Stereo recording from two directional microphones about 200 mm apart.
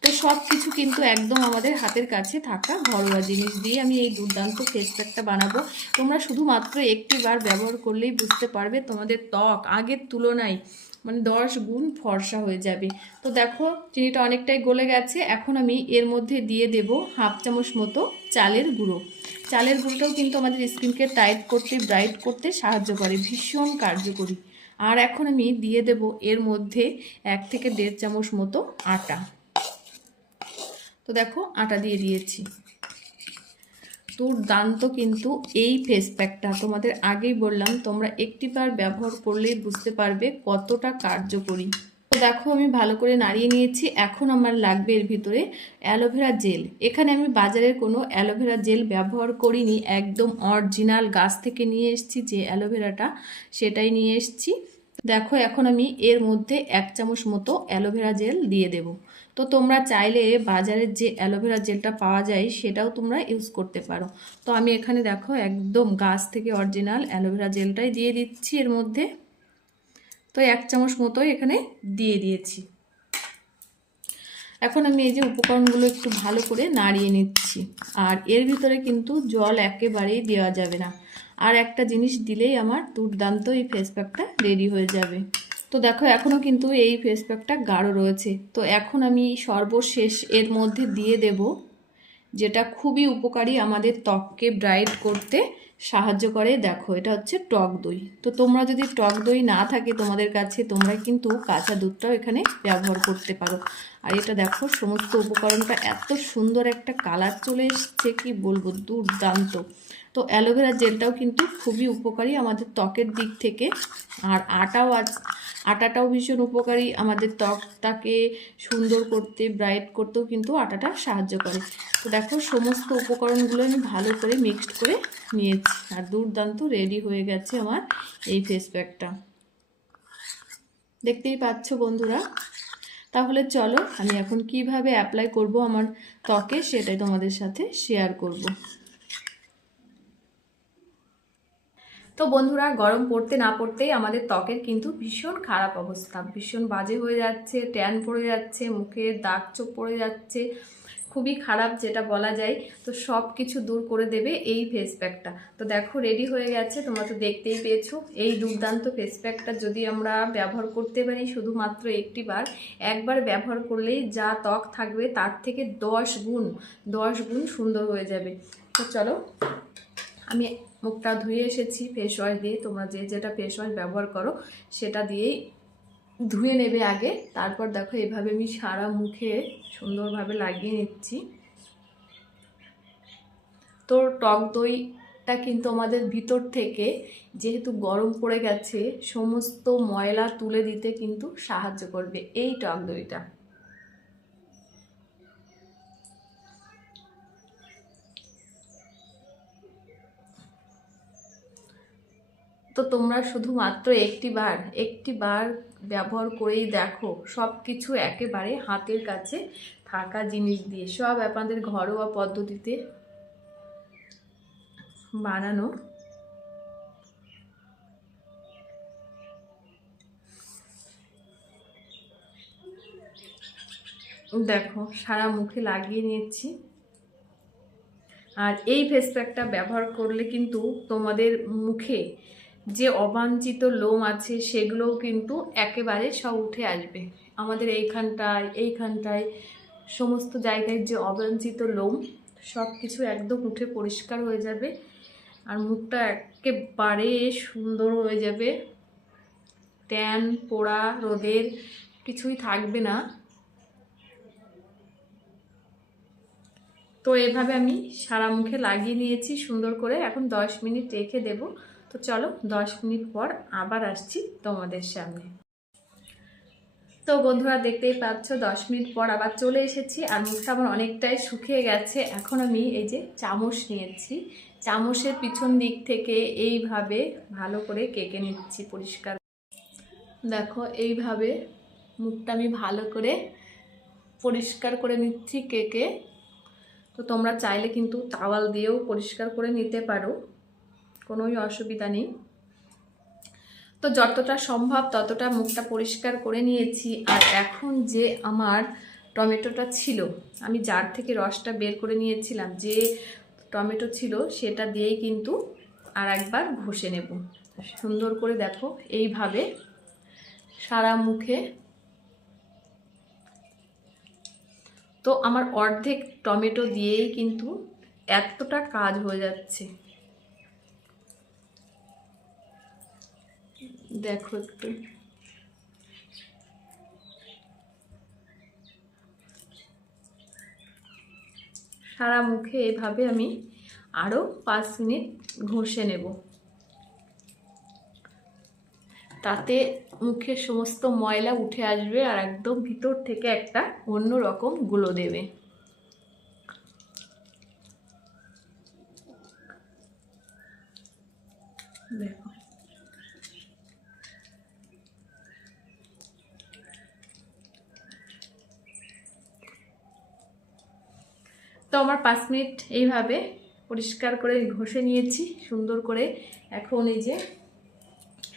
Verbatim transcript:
তো সব কিছু কিন্তু একদম আমাদের হাতের কাছে থাকা ঘরোয়া জিনিস দিয়ে আমি এই দুর্দান্ত ফেস প্যাকটা বানাবো। তোমরা শুধুমাত্র একটি বার ব্যবহার করলেই বুঝতে পারবে তোমাদের ত্বক আগের তুলনায় মানে দশ গুণ ফর্সা হয়ে যাবে। তো দেখো চিনিটা অনেকটাই গলে গেছে। এখন আমি এর মধ্যে দিয়ে দেব হাফ চামচ মতো চালের গুঁড়ো। চালের গুঁড়োটাও কিন্তু আমাদের স্কিনকে টাইট করতে ব্রাইট করতে সাহায্য করে, ভীষণ কার্যকরী। আর এখন আমি দিয়ে দেব এর মধ্যে এক থেকে দেড় চামচ মতো আটা। তো দেখো আটা দিয়ে দিয়েছি। দুর্দান্ত কিন্তু এই ফেস প্যাকটা, তোমাদের আগেই বললাম তোমরা একটিবার ব্যবহার করলেই বুঝতে পারবে কতটা কার্যকরী। তো দেখো আমি ভালো করে নাড়িয়ে নিয়েছি। এখন আমার লাগবে এর ভিতরে অ্যালোভেরা জেল। এখানে আমি বাজারের কোনো অ্যালোভেরা জেল ব্যবহার করিনি, একদম অরিজিনাল গাছ থেকে নিয়ে এসেছি যে অ্যালোভেরাটা, সেটাই নিয়ে এসেছি। দেখো এখন আমি এর মধ্যে এক চামচ মতো অ্যালোভেরা জেল দিয়ে দেব। তো তোমরা চাইলে বাজারের যে অ্যালোভেরা জেলটা পাওয়া যায় সেটাও তোমরা ইউজ করতে পারো। তো আমি এখানে দেখো একদম গাছ থেকে অরিজিনাল অ্যালোভেরা জেলটাই দিয়ে দিচ্ছি এর মধ্যে। তো এক চামচ মতোই এখানে দিয়ে দিয়েছি। এখন আমি এই যে উপকরণগুলো একটু ভালো করে নাড়িয়ে নিচ্ছি। আর এর ভিতরে কিন্তু জল একেবারেই দেওয়া যাবে না, আর একটা জিনিস দিলেই আমার দুর্দান্ত এই ফেস প্যাকটা রেডি হয়ে যাবে। তো দেখো এখনও কিন্তু এই ফেস প্যাকটা গাঢ় রয়েছে। তো এখন আমি সর্বশেষ এর মধ্যে দিয়ে দেব যেটা খুবই উপকারী, আমাদের ত্বককে ব্রাইট করতে সাহায্য করে। দেখো এটা হচ্ছে টক দই। তো তোমরা যদি টক দই না থাকে তোমাদের কাছে, তোমরা কিন্তু কাঁচা দুধটাও এখানে ব্যবহার করতে পারো। আর এটা দেখো সমস্ত উপকরণটা এত সুন্দর একটা কালার চলে এসছে, কি বলবো, দুর্দান্ত। তো অ্যালোভেরা জেলটাও কিন্তু খুবই উপকারী আমাদের ত্বকের দিক থেকে। আর আটাও আছে, আটাটাও ভীষণ উপকারী, আমাদের ত্বকটাকে সুন্দর করতে ব্রাইট করতেও কিন্তু আটাটা সাহায্য করে। তো দেখো সমস্ত উপকরণগুলো আমি ভালো করে মিক্সড করে নিয়েছি। আর দুর্দান্ত রেডি হয়ে গেছে আমার এই ফেস প্যাকটা, দেখতেই পাচ্ছ বন্ধুরা। তাহলে চলো আমি এখন কিভাবে অ্যাপ্লাই করব আমার ত্বকে সেটাই তোমাদের সাথে শেয়ার করব। তো বন্ধুরা গরম পড়তে না পড়তেই আমাদের ত্বকের কিন্তু ভীষণ খারাপ অবস্থা, ভীষণ বাজে হয়ে যাচ্ছে, ট্যান পড়ে যাচ্ছে, মুখে দাগ চোখ পড়ে যাচ্ছে, খুবই খারাপ যেটা বলা যায়। তো সব কিছু দূর করে দেবে এই ফেস প্যাকটা। তো দেখো রেডি হয়ে গেছে, তোমরা তো দেখতেই পেয়েছো। এই দুর্দান্ত ফেস প্যাকটা যদি আমরা ব্যবহার করতে পারি শুধুমাত্র একটি বার, একবার ব্যবহার করলেই যা ত্বক থাকবে তার থেকে দশ গুণ দশ গুণ সুন্দর হয়ে যাবে। তো চলো আমি মুখটা ধুয়ে এসেছি ফেস ওয়াশ দিয়ে। তোমরা যে যেটা ফেস ওয়াশ ব্যবহার করো সেটা দিয়েই ধুয়ে নেবে আগে। তারপর দেখো এভাবে আমি সারা মুখে সুন্দরভাবে লাগিয়ে নিচ্ছি। তো টক দইটা কিন্তু আমাদের ভিতর থেকে যেহেতু গরম পড়ে গেছে সমস্ত ময়লা তুলে দিতে কিন্তু সাহায্য করবে এই টক দইটা। তো তোমরা শুধুমাত্র একটি বার একটি বার ব্যবহার করেই দেখো, সব কিছু একেবারে হাতের কাছে থাকা জিনিস দিয়ে সব আপনাদের ঘরোয়া পদ্ধতিতে বানানো। দেখো সারা মুখে লাগিয়ে নিয়েছি। আর এই ফেস প্যাকটা ব্যবহার করলে কিন্তু তোমাদের মুখে যে অবাঞ্ছিত লোম আছে সেগুলোও কিন্তু একেবারে সব উঠে আসবে। আমাদের এইখানটায় এইখানটায় সমস্ত জায়গায় যে অবাঞ্ছিত লোম সব কিছু একদম উঠে পরিষ্কার হয়ে যাবে, আর মুখটা একেবারে সুন্দর হয়ে যাবে। ট্যান পোড়া রোদের কিছুই থাকবে না। তো এভাবে আমি সারা মুখে লাগিয়ে নিয়েছি সুন্দর করে। এখন দশ মিনিট রেখে দেব। তো চলো দশ মিনিট পর আবার আসছি তোমাদের সামনে। তো বন্ধুরা দেখতেই পাচ্ছ দশ মিনিট পর আবার চলে এসেছি, আর মুখটা আমার অনেকটাই শুকিয়ে গেছে। এখন আমি এই যে চামচ নিয়েছি, চামচের পিছন দিক থেকে এইভাবে ভালো করে কেকে নিচ্ছি পরিষ্কার। দেখো এইভাবে মুখটা আমি ভালো করে পরিষ্কার করে নিচ্ছি কেকে। তো তোমরা চাইলে কিন্তু তাওয়াল দিয়েও পরিষ্কার করে নিতে পারো, কোনোই অসুবিধা নেই। তো যতটা সম্ভব ততটা মুখটা পরিষ্কার করে নিয়েছি। আর এখন যে আমার টমেটোটা ছিল, আমি জার থেকে রসটা বের করে নিয়েছিলাম, যে টমেটো ছিল সেটা দিয়েই কিন্তু আর একবার ঘষে নেব সুন্দর করে। দেখো এইভাবে সারা মুখে। তো আমার অর্ধেক টমেটো দিয়েই কিন্তু এতটা কাজ হয়ে যাচ্ছে। দেখো একটু সারা মুখে এভাবে আমি আরও পাঁচ মিনিট ঘষে নেব, তাতে মুখের সমস্ত ময়লা উঠে আসবে আর একদম ভিতর থেকে একটা অন্য রকম গ্লো দেবে। দেখো তো আমার পাঁচ মিনিট এইভাবে পরিষ্কার করে ঘষে নিয়েছি সুন্দর করে। এখন এই যে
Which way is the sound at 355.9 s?
5° left (ahead or behind).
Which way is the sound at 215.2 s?
10° left (ahead or behind).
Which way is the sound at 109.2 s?
40° right (ahead or behind).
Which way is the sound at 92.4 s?
40° right (ahead or behind).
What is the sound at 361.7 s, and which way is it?
A woman's voice, 10° left (ahead or behind).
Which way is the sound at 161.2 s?
10° left (ahead or behind).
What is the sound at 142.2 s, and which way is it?
A woman's voice, 10° left (ahead or behind).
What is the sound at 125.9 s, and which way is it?
Speech, 40° right (ahead or behind).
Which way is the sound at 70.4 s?
50° right (ahead or behind).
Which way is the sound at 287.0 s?
10° left (ahead or behind).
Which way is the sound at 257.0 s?
5° left (ahead or behind).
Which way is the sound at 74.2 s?
40° right (ahead or behind).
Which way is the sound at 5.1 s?
40° right (ahead or behind).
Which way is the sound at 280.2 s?
5° left (ahead or behind).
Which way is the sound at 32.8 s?
15° left (ahead or behind).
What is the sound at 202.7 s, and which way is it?
A woman's voice, 10° left (ahead or behind).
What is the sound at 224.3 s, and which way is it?
A woman's voice, 10° left (ahead or behind).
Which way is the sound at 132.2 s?
10° left (ahead or behind).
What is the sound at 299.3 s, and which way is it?
A woman's voice, 10° left (ahead or behind).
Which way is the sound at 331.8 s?
10° left (ahead or behind).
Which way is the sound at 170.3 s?
10° left (ahead or behind).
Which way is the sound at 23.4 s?
35° right (ahead or behind).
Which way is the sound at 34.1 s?
45° right (ahead or behind).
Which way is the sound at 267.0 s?
5° left (ahead or behind).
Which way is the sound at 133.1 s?
35° right (ahead or behind).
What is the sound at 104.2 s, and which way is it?
A woman's voice, 40° right (ahead or behind).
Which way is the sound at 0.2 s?
40° right (ahead or behind).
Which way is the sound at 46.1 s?
40° right (ahead or behind).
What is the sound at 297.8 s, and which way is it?
A woman's voice, 15° left (ahead or behind).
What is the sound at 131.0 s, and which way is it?
Speech, 35° right (ahead or behind).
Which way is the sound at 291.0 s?
5° left (ahead or behind).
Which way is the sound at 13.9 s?
40° right (ahead or behind).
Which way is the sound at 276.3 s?
10° left (ahead or behind).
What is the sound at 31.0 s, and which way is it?
A woman's voice, 40° right (ahead or behind).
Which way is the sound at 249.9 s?
10° left (ahead or behind).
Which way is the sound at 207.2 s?
15° left (ahead or behind).